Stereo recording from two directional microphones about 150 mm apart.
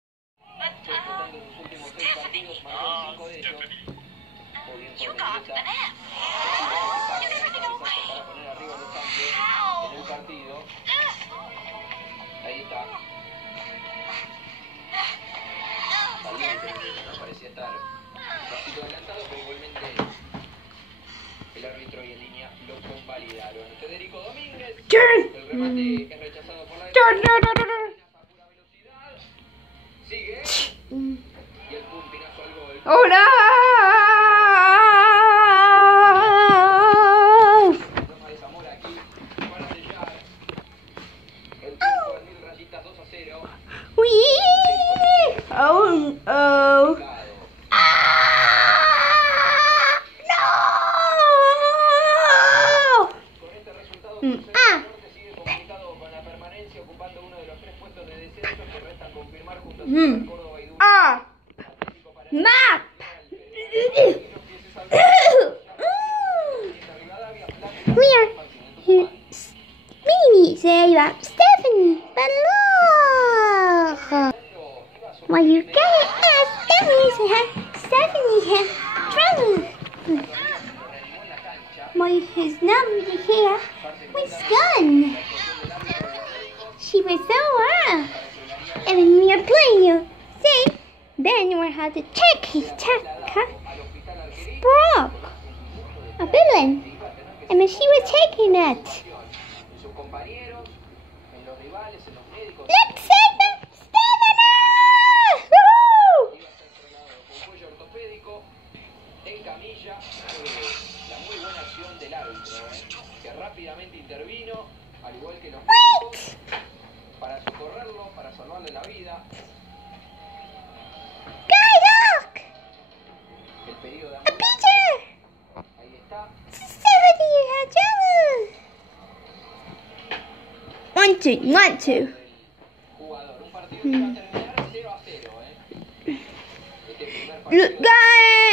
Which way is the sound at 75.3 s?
15° left (ahead or behind).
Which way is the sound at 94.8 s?
40° left (ahead or behind).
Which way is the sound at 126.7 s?
20° left (ahead or behind).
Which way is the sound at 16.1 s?
25° right (ahead or behind).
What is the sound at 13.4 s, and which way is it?
Music, 30° right (ahead or behind).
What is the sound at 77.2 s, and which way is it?
A child's voice, 10° left (ahead or behind).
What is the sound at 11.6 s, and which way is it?
Music, 40° right (ahead or behind).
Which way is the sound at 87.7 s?
10° right (ahead or behind).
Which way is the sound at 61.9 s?
25° left (ahead or behind).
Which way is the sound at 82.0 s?
20° left (ahead or behind).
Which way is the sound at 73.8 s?
10° right (ahead or behind).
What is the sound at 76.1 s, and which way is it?
Children playing, 20° left (ahead or behind).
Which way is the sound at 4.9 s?
20° right (ahead or behind).